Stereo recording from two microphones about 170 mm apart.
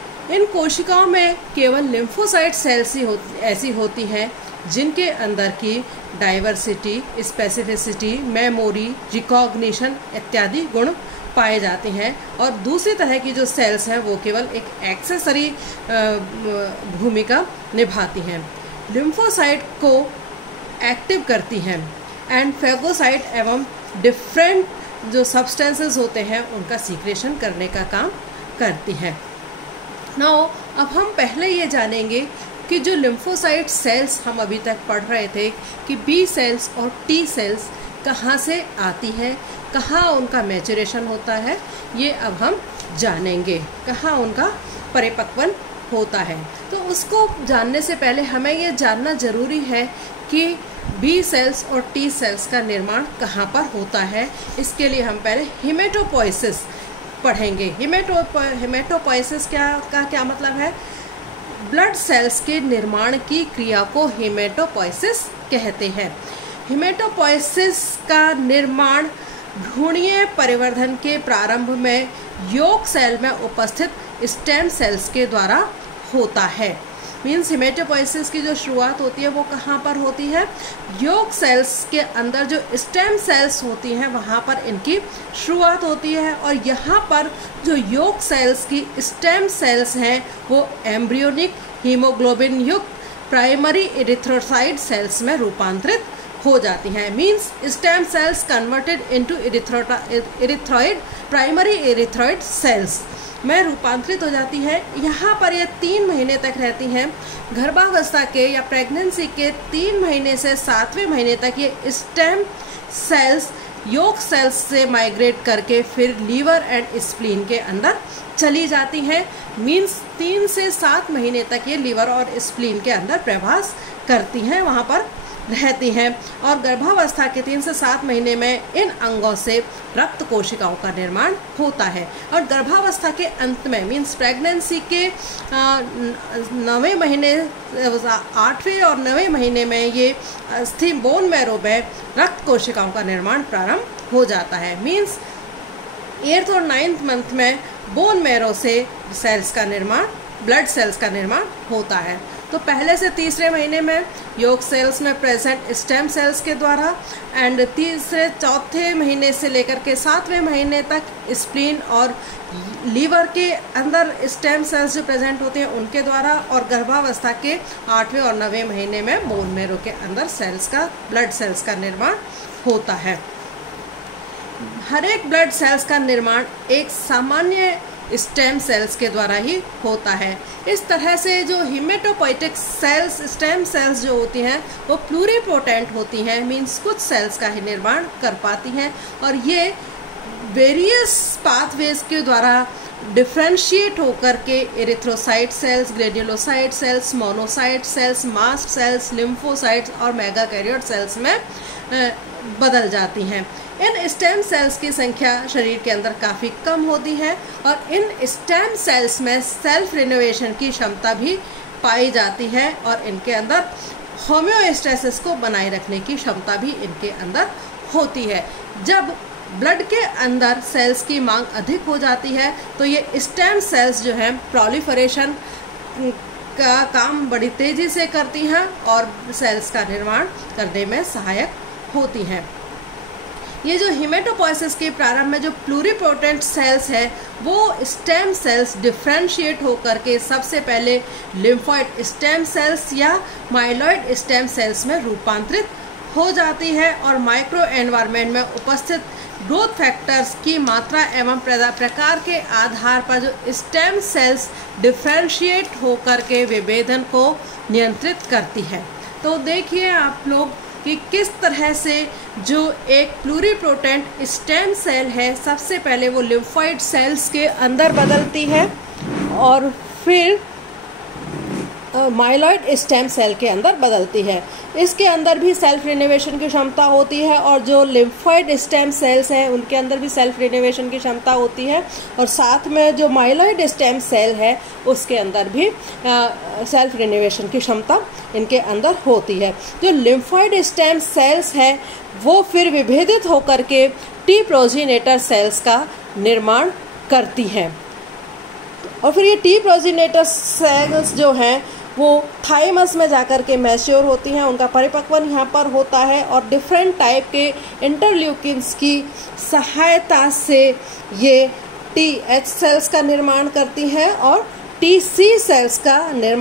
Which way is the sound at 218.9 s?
75° right (ahead or behind).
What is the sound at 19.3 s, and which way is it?
Speech, 70° right (ahead or behind).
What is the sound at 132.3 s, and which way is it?
A woman's voice, 70° right (ahead or behind).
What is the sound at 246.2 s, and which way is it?
A woman's voice, 75° right (ahead or behind).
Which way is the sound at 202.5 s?
75° right (ahead or behind).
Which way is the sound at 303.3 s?
40° right (ahead or behind).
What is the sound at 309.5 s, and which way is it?
A woman's voice, 60° right (ahead or behind).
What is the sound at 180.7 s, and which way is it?
A woman's voice, 75° right (ahead or behind).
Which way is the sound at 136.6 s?
70° right (ahead or behind).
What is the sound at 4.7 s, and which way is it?
Speech, 65° right (ahead or behind).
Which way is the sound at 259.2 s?
65° right (ahead or behind).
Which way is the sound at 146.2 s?
70° right (ahead or behind).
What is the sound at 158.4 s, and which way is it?
A woman's voice, 70° right (ahead or behind).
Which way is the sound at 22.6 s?
65° right (ahead or behind).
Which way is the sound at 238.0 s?
75° right (ahead or behind).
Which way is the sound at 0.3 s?
65° right (ahead or behind).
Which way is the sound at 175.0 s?
65° right (ahead or behind).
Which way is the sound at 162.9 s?
70° right (ahead or behind).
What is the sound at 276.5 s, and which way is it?
A woman's voice, 55° right (ahead or behind).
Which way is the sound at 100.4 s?
75° right (ahead or behind).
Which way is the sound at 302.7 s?
30° right (ahead or behind).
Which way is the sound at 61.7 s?
70° right (ahead or behind).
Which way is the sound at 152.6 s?
70° right (ahead or behind).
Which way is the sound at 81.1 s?
70° right (ahead or behind).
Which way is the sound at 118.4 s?
70° right (ahead or behind).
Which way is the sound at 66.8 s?
70° right (ahead or behind).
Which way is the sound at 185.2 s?
70° right (ahead or behind).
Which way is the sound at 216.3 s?
75° right (ahead or behind).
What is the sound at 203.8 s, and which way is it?
A woman's voice, 65° right (ahead or behind).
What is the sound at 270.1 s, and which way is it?
Speech, 35° right (ahead or behind).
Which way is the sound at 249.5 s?
80° right.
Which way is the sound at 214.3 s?
65° right (ahead or behind).